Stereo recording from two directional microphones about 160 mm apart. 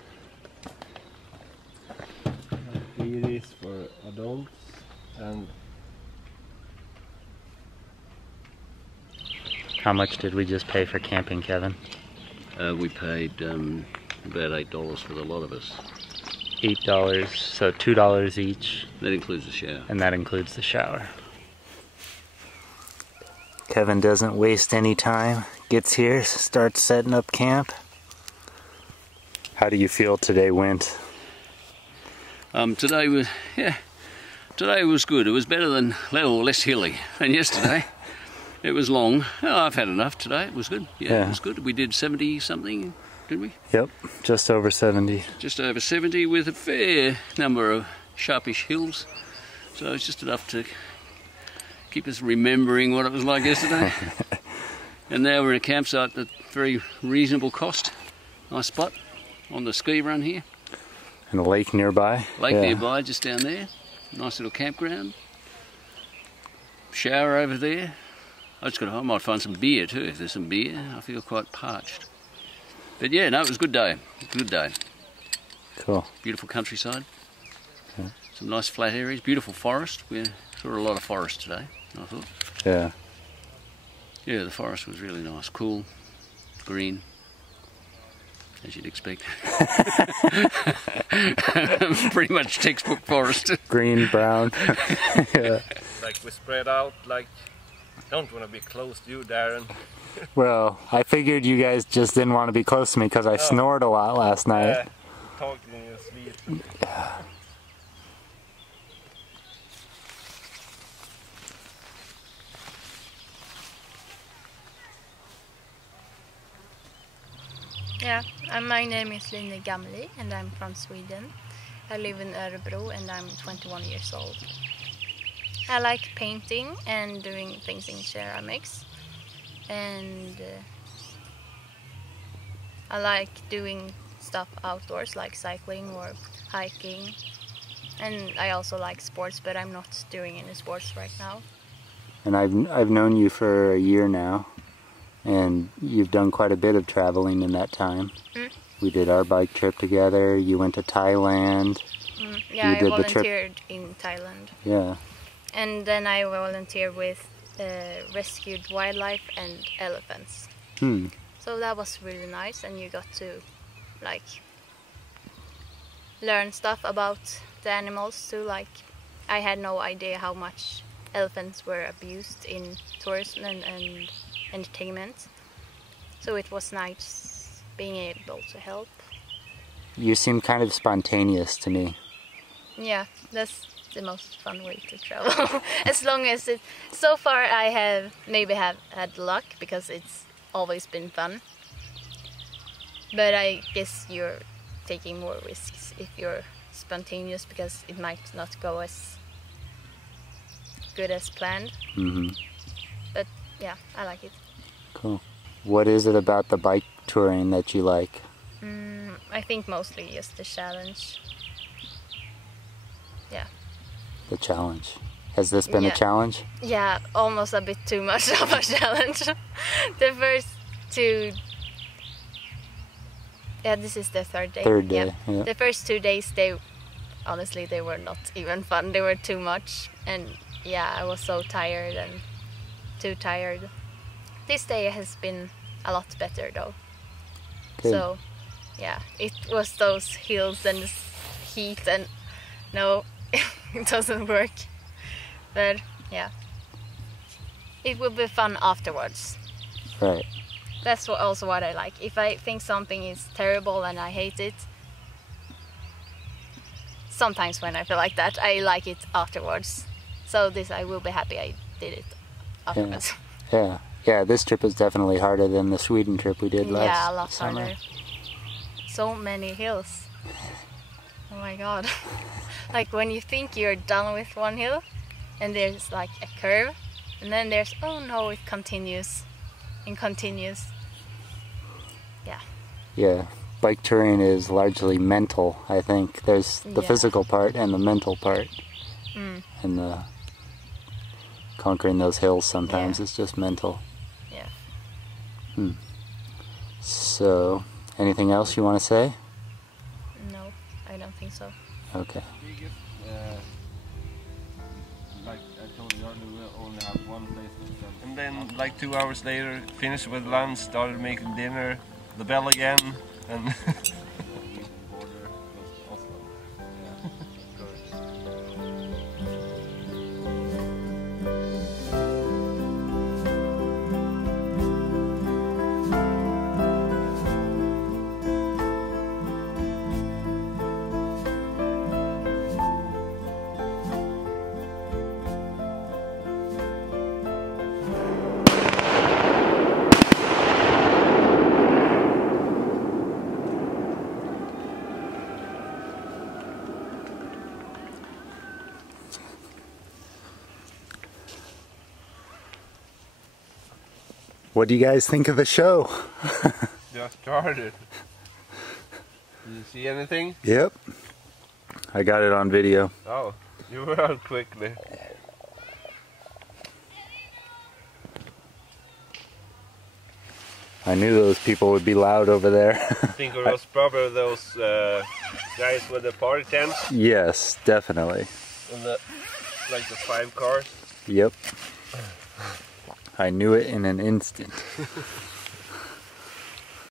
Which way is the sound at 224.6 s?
20° left (ahead or behind).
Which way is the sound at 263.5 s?
25° left (ahead or behind).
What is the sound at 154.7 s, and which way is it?
Speech, 20° left (ahead or behind).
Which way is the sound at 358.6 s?
10° left (ahead or behind).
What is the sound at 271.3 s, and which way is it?
Speech, centre (ahead or behind).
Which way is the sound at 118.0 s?
Centre (ahead or behind).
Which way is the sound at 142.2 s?
20° left (ahead or behind).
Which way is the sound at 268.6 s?
Centre (ahead or behind).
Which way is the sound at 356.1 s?
10° left (ahead or behind).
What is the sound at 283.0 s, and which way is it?
Speech, 25° left (ahead or behind).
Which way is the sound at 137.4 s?
10° right (ahead or behind).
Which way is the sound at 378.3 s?
Centre (ahead or behind).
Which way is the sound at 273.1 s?
Centre (ahead or behind).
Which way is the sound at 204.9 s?
20° left (ahead or behind).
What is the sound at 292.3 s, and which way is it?
Speech, 30° left (ahead or behind).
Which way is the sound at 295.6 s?
30° left (ahead or behind).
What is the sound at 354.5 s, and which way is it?
Speech, 20° left (ahead or behind).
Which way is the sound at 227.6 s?
Centre (ahead or behind).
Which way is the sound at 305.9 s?
Centre (ahead or behind).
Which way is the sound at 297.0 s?
30° left (ahead or behind).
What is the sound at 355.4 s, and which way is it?
Speech, 30° left (ahead or behind).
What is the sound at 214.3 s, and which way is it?
Speech, 25° left (ahead or behind).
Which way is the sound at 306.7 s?
Centre (ahead or behind).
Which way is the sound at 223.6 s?
Centre (ahead or behind).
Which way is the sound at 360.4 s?
25° left (ahead or behind).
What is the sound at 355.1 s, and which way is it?
Speech, 10° left (ahead or behind).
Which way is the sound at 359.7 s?
5° left (ahead or behind).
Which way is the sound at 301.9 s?
30° left (ahead or behind).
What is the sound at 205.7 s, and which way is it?
Speech, 25° left (ahead or behind).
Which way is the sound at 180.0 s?
25° left (ahead or behind).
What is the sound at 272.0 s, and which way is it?
Speech, 25° left (ahead or behind).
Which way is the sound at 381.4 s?
Centre (ahead or behind).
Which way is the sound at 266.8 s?
5° left (ahead or behind).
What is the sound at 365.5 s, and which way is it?
Purr, 35° left (ahead or behind).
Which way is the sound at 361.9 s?
15° left (ahead or behind).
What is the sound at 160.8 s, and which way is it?
A woman's voice, 10° right (ahead or behind).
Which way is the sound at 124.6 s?
15° right (ahead or behind).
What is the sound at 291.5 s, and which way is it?
Speech, 25° left (ahead or behind).